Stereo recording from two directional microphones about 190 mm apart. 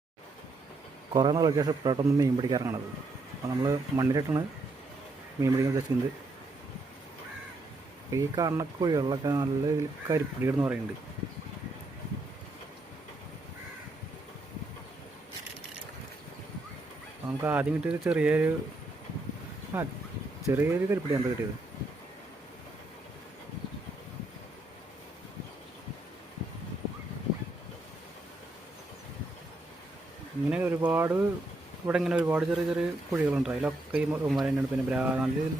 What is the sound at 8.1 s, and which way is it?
A man's voice, 20° right (ahead or behind).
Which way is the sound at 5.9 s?
15° right (ahead or behind).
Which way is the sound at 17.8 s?
5° right (ahead or behind).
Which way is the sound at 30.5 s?
10° right (ahead or behind).